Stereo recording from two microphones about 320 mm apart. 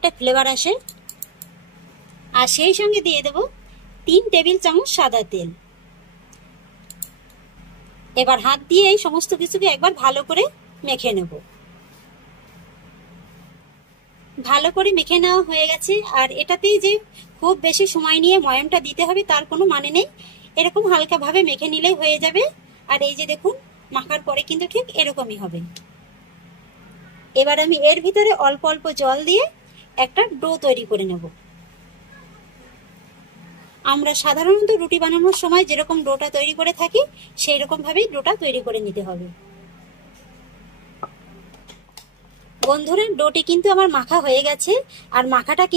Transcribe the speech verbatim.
একটা ফ্লেভার আসে। আর সেই সঙ্গে দিয়ে দেব তিন টেবিল চামচ সাদা তেল। এবার হাত দিয়ে এই সমস্ত কিছুকে একবার ভালো করে মেখে নেব। ভালো করে মেখে নেওয়া হয়ে গেছে। আর এটাতেই যে খুব বেশি সময় নিয়ে ময়ামটা দিতে হবে তার কোনো মানে নেই, এরকম হালকা ভাবে মেখে নিলেই হয়ে যাবে। আর এই যে দেখুন মাখার পরে কিন্তু ঠিক এরকমই হবে। এবার আমি এর ভিতরে অল্প অল্প জল দিয়ে একটা ডো তৈরি করে নেব। আমরা সাধারণত রুটি বানানোর সময় যেরকম ডোটা তৈরি করে থাকি সেই রকম ভাবেই ডোটা তৈরি করে নিতে হবে। বন্ধুরা ডোটি কিন্তু আমার মাখা হয়ে গেছে। আর মাখাটা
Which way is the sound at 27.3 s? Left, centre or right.
Centre.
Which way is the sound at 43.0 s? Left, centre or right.
Centre.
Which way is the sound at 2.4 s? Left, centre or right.
Centre.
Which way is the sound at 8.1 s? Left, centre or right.
Centre.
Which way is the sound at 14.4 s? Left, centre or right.
Centre.